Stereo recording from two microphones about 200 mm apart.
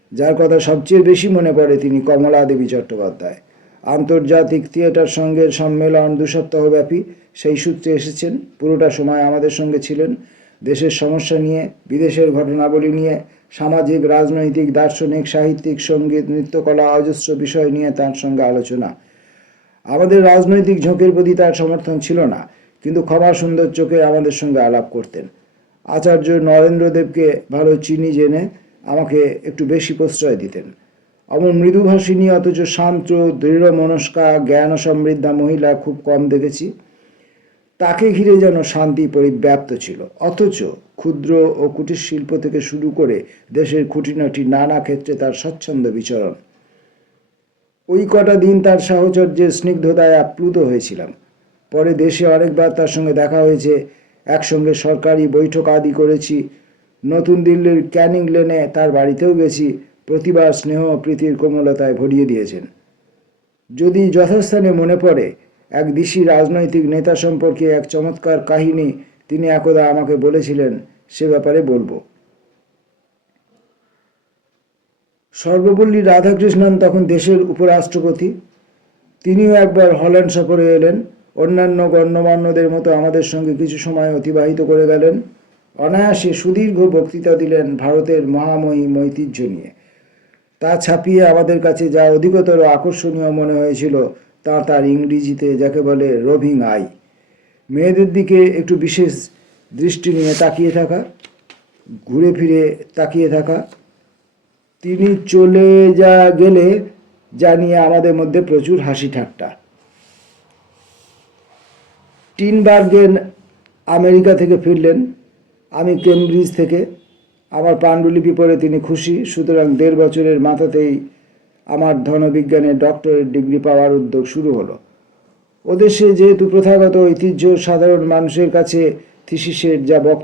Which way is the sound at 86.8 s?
40° right (ahead or behind).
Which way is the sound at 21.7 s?
40° right (ahead or behind).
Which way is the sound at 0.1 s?
40° right (ahead or behind).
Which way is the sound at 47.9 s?
40° right (ahead or behind).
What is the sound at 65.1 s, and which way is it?
A man's voice, 40° right (ahead or behind).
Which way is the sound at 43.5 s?
40° right (ahead or behind).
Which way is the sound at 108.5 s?
40° right (ahead or behind).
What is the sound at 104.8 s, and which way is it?
A man's voice, 40° right (ahead or behind).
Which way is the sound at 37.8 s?
40° right (ahead or behind).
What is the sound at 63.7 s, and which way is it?
A man's voice, 40° right (ahead or behind).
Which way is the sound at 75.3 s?
40° right (ahead or behind).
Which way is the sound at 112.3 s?
40° right (ahead or behind).